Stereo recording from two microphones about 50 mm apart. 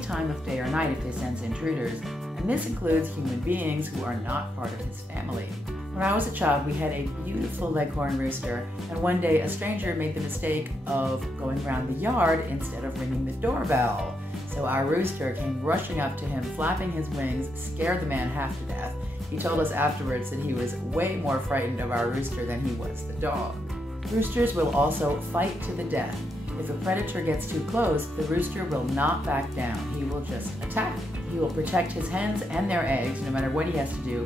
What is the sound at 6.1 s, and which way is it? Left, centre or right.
A woman's voice, right.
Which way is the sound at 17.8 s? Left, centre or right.
Right.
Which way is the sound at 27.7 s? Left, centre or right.
Right.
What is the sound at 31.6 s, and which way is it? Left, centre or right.
A woman's voice, right.